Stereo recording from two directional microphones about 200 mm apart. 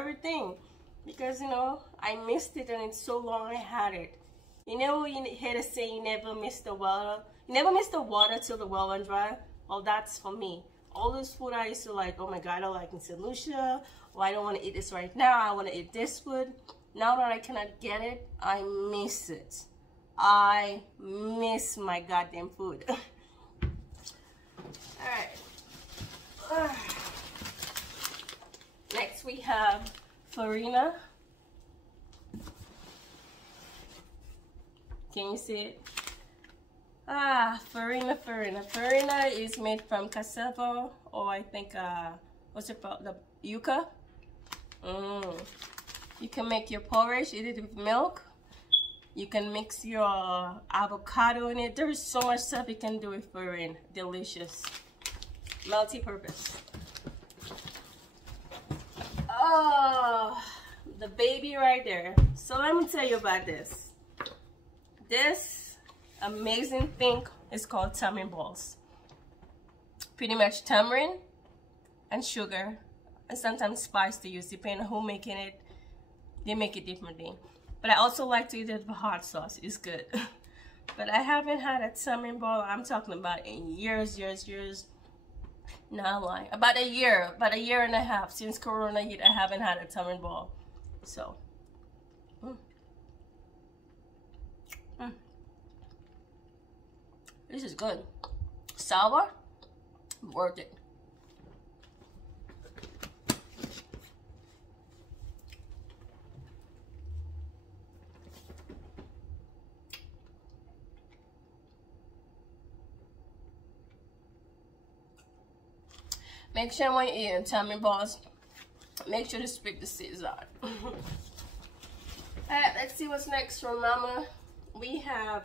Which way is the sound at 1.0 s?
Centre (ahead or behind).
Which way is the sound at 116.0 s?
Centre (ahead or behind).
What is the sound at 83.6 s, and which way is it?
A woman's voice, centre (ahead or behind).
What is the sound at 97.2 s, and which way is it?
Computer keyboard, centre (ahead or behind).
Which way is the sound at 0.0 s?
Centre (ahead or behind).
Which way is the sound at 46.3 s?
Centre (ahead or behind).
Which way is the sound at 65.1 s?
10° left (ahead or behind).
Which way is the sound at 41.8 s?
Centre (ahead or behind).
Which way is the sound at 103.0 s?
20° left (ahead or behind).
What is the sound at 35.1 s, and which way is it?
Speech, 15° left (ahead or behind).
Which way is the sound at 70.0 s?
Centre (ahead or behind).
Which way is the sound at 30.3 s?
Centre (ahead or behind).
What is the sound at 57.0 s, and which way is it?
Clip-clop, 20° right (ahead or behind).